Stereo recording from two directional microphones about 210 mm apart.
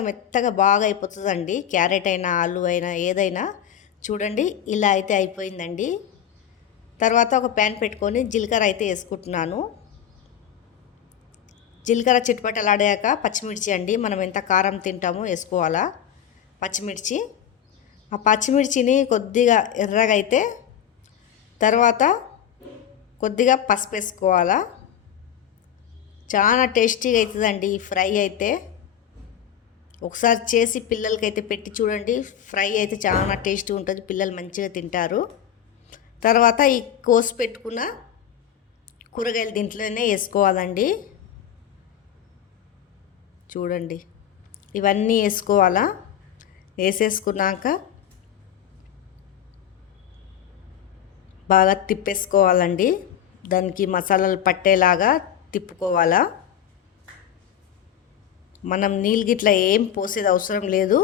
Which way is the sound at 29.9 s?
40° left (ahead or behind).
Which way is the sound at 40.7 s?
40° left (ahead or behind).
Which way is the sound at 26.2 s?
40° left (ahead or behind).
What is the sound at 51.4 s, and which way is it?
Speech, 40° left (ahead or behind).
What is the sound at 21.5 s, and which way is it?
A woman's voice, 35° left (ahead or behind).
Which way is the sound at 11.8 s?
35° left (ahead or behind).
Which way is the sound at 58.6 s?
35° left (ahead or behind).